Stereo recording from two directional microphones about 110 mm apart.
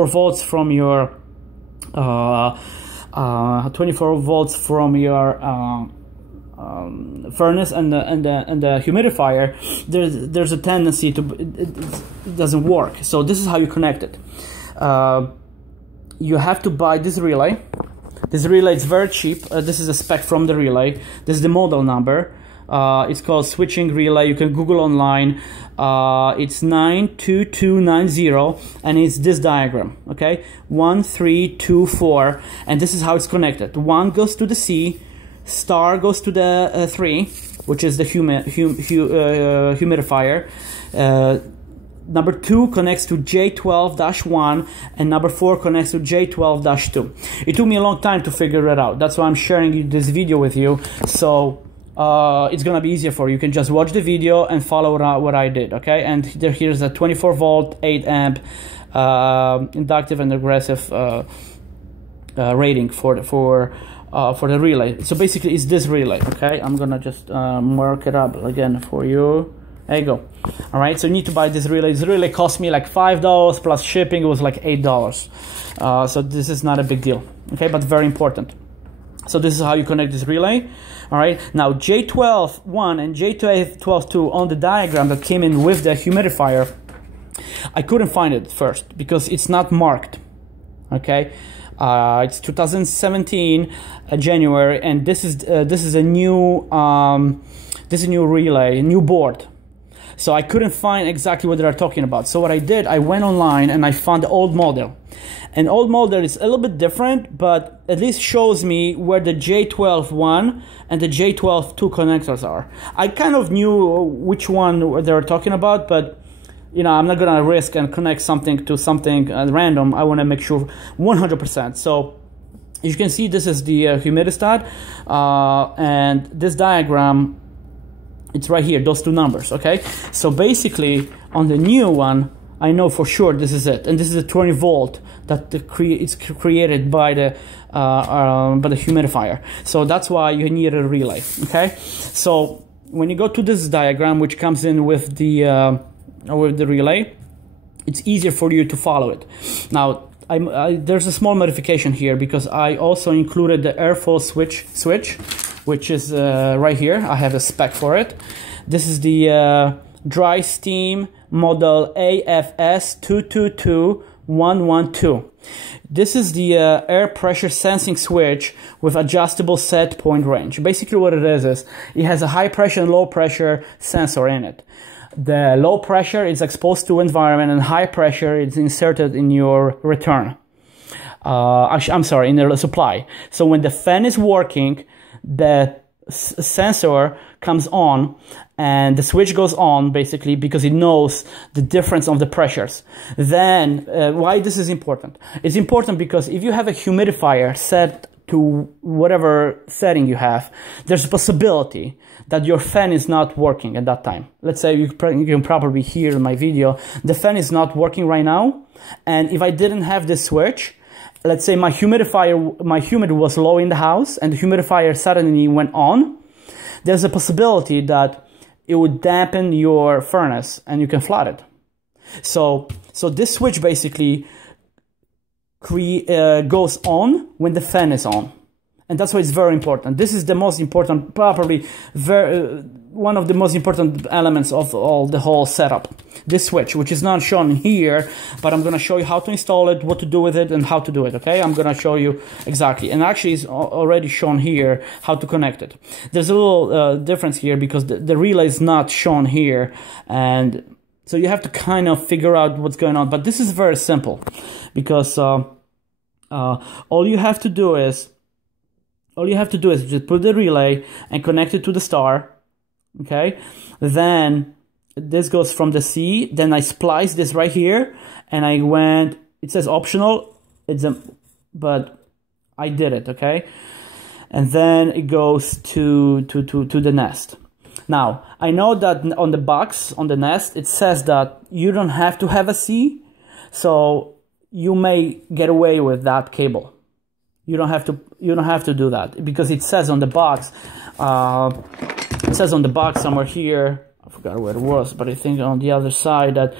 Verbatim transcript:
volts from your uh, uh, twenty-four volts from your uh, um, furnace and the and the and the humidifier, there's there's a tendency to it, it doesn't work. So this is how you connect it. Uh, you have to buy this relay. This relay is very cheap. Uh, this is a spec from the relay. This is the model number. Uh, it's called switching relay. You can Google online. Uh, it's nine two two nine zero, and it's this diagram. Okay, one three two four, and this is how it's connected. One goes to the C, star goes to the uh, three, which is the humi hum hu uh, humidifier. Uh, Number two connects to J twelve dash one, and number four connects to J twelve dash two. It took me a long time to figure it out. That's why I'm sharing this video with you. So uh, it's gonna be easier for you. You can just watch the video and follow what I did, okay? And there, here's a twenty-four volt, eight amp uh, inductive and regressive uh, uh, rating for for uh, for the relay. So basically, it's this relay, okay? I'm gonna just uh, mark it up again for you. There you go. All right, so you need to buy this relay. This relay cost me like five dollars plus shipping. It was like eight dollars. Uh, so this is not a big deal, okay, but very important. So this is how you connect this relay. All right, now J twelve one and J twelve two on the diagram that came in with the humidifier, I couldn't find it first because it's not marked, okay. Uh, it's two thousand seventeen uh, January, and this is uh, this is a new um, this is a new relay, a new board. So I couldn't find exactly what they're talking about. So what I did, I went online and I found the old model. And old model is a little bit different, but at least shows me where the J twelve one and the J twelve two connectors are. I kind of knew which one they were talking about, but you know, I'm not gonna risk and connect something to something uh, random. I wanna make sure one hundred percent. So you can see this is the uh, humidistat, uh, and this diagram, it's right here, those two numbers, okay? So basically, on the new one, I know for sure this is it. And this is a twenty volt that the cre it's created by the, uh, uh, by the humidifier. So that's why you need a relay, okay? So when you go to this diagram, which comes in with the, uh, with the relay, it's easier for you to follow it. Now, I'm, I, there's a small modification here because I also included the airflow switch switch. which is uh, right here. I have a spec for it. This is the uh, dry steam model A F S two two two one one two. This is the uh, air pressure sensing switch with adjustable set point range. Basically what it is is it has a high pressure and low pressure sensor in it. The low pressure is exposed to environment and high pressure is inserted in your return. Uh, actually, I'm sorry, in the supply. So when the fan is working, the sensor comes on and the switch goes on basically because it knows the difference of the pressures. Then uh, why this is important? It's important because if you have a humidifier set to whatever setting you have, there's a possibility that your fan is not working at that time. Let's say you, you can probably hear in my video, the fan is not working right now, and if I didn't have this switch, let's say my humidifier, my humid was low in the house and the humidifier suddenly went on, there's a possibility that it would dampen your furnace and you can flood it. So, so this switch basically cre uh, goes on when the fan is on. And that's why it's very important. This is the most important, probably very, uh, one of the most important elements of all the whole setup. This switch, which is not shown here, but I'm going to show you how to install it, what to do with it, and how to do it, okay? I'm going to show you exactly. And actually, it's already shown here how to connect it. There's a little uh, difference here because the, the relay is not shown here. And so you have to kind of figure out what's going on. But this is very simple because uh, uh, all you have to do is All you have to do is just put the relay and connect it to the star, okay? Then this goes from the C, then I splice this right here, and I went, it says optional, it's a, but I did it, okay? And then it goes to, to, to, to the nest. Now, I know that on the box, on the nest, it says that you don't have to have a C, so you may get away with that cable. You don't have to. You don't have to do that because it says on the box. Uh, it says on the box somewhere here. I forgot where it was, but I think on the other side that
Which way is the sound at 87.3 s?
50° right (ahead or behind).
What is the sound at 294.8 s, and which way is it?
Speech, 50° right (ahead or behind).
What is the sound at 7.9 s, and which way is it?
A man's voice, 55° right (ahead or behind).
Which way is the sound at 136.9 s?
45° right (ahead or behind).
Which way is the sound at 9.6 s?
20° right (ahead or behind).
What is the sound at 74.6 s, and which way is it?
Speech, 25° right (ahead or behind).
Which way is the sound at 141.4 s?
30° right (ahead or behind).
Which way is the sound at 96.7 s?
50° right (ahead or behind).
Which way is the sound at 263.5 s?
20° right (ahead or behind).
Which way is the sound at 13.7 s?
25° right (ahead or behind).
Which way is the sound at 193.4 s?
35° right (ahead or behind).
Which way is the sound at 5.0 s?
40° right (ahead or behind).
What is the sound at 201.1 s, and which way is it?
Speech, 25° right (ahead or behind).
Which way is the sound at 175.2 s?
20° right (ahead or behind).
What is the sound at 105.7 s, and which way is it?
Speech, 40° right (ahead or behind).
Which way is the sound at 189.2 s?
5° right (ahead or behind).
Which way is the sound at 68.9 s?
20° right (ahead or behind).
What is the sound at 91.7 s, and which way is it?
Speech, 45° right (ahead or behind).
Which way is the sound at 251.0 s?
45° right (ahead or behind).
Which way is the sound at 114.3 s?
40° right (ahead or behind).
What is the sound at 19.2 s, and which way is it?
Speech, 35° right (ahead or behind).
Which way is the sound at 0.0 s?
30° right (ahead or behind).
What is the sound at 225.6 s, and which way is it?
Speech, 30° right (ahead or behind).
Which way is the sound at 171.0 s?
25° right (ahead or behind).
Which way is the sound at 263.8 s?
35° right (ahead or behind).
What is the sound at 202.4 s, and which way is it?
Speech, 15° right (ahead or behind).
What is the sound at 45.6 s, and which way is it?
A man's voice, 45° right (ahead or behind).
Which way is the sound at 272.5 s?
35° right (ahead or behind).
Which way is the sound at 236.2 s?
45° right (ahead or behind).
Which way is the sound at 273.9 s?
35° right (ahead or behind).